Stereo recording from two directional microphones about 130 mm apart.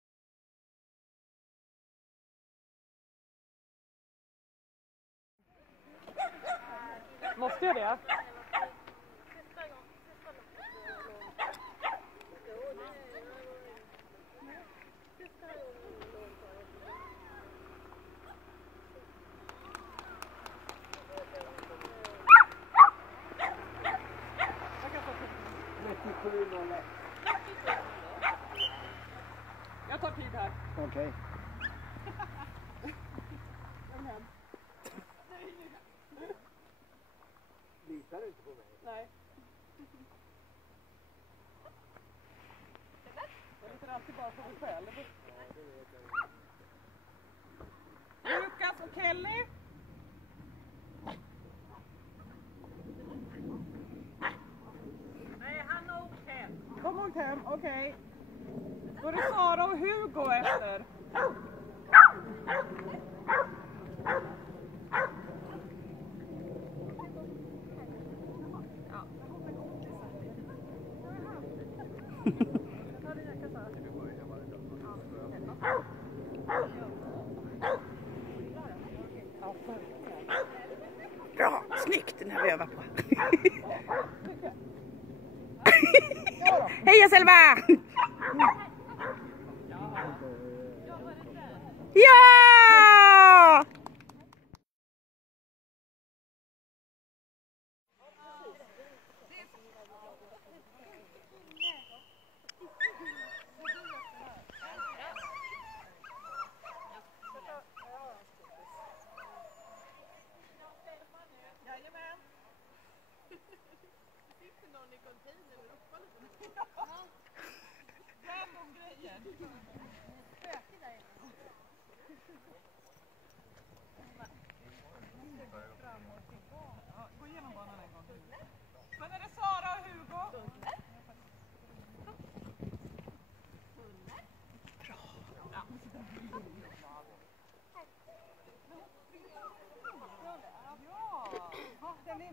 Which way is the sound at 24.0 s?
Centre (ahead or behind).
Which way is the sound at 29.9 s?
30° right (ahead or behind).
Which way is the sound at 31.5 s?
25° right (ahead or behind).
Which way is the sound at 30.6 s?
10° right (ahead or behind).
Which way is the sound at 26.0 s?
5° left (ahead or behind).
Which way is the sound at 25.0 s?
Centre (ahead or behind).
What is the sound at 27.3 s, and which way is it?
Dog, 10° right (ahead or behind).